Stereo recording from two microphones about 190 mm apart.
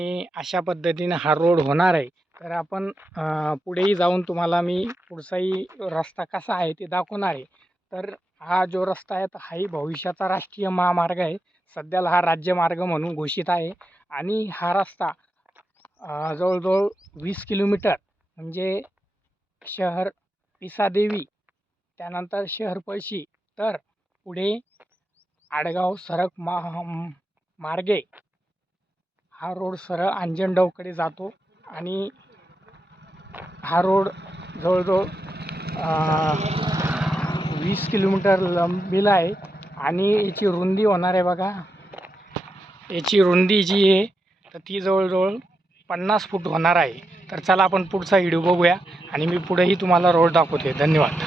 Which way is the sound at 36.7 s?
15° right (ahead or behind).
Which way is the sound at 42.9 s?
Centre (ahead or behind).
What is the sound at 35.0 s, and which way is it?
Vehicle, 55° right (ahead or behind).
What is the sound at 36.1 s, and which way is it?
Vehicle, 40° right (ahead or behind).